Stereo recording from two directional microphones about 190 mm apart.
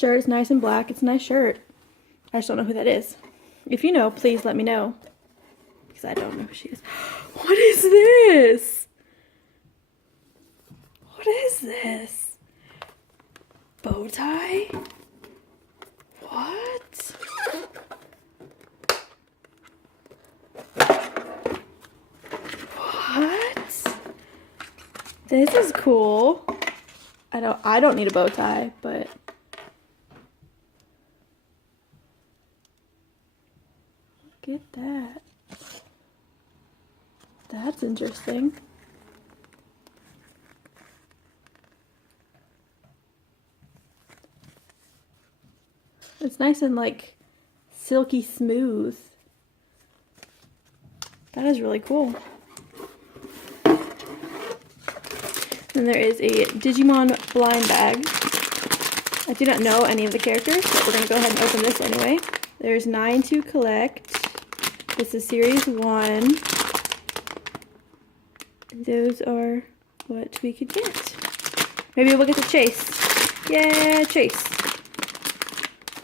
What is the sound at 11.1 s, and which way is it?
A woman's voice, 35° left (ahead or behind).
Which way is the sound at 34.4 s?
20° left (ahead or behind).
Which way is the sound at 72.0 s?
45° left (ahead or behind).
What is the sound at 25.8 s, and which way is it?
Speech, 40° left (ahead or behind).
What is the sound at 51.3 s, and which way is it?
Speech, 40° left (ahead or behind).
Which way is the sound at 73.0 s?
5° right (ahead or behind).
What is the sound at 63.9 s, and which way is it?
Speech, centre (ahead or behind).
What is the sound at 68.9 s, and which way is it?
Speech, 40° left (ahead or behind).